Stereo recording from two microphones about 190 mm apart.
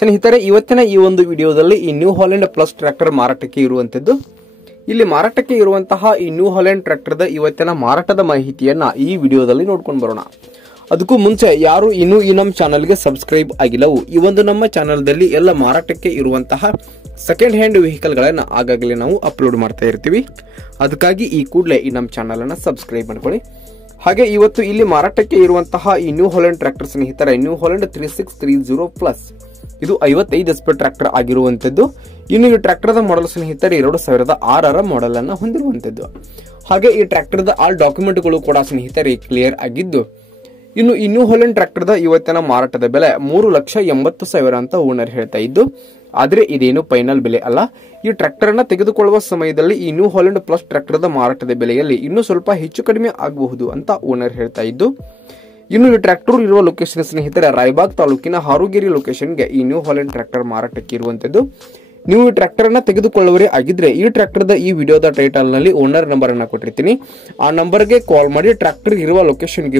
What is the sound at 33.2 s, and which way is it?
Speech, centre (ahead or behind).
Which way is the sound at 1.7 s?
35° right (ahead or behind).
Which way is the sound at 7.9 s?
10° left (ahead or behind).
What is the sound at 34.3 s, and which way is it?
Speech, 35° right (ahead or behind).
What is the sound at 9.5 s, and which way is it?
Speech, 25° right (ahead or behind).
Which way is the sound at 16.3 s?
60° right (ahead or behind).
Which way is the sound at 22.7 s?
Centre (ahead or behind).